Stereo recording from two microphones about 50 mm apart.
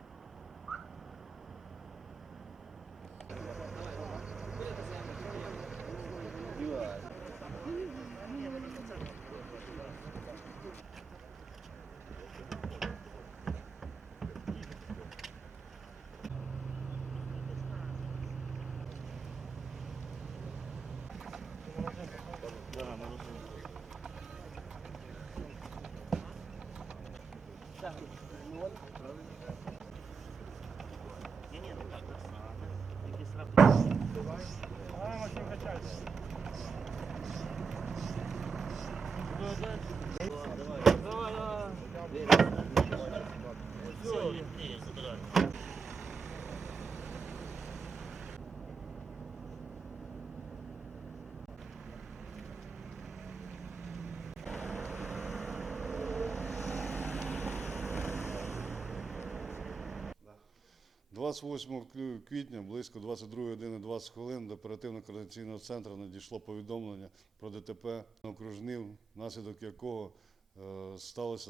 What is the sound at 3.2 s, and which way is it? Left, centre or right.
Vehicle, centre.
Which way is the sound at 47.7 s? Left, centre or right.
Centre.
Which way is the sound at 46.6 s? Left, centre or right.
Right.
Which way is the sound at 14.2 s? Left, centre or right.
Centre.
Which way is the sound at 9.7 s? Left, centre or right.
Right.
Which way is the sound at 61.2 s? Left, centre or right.
Centre.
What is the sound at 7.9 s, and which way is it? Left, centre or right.
Vehicle, centre.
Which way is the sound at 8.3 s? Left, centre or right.
Centre.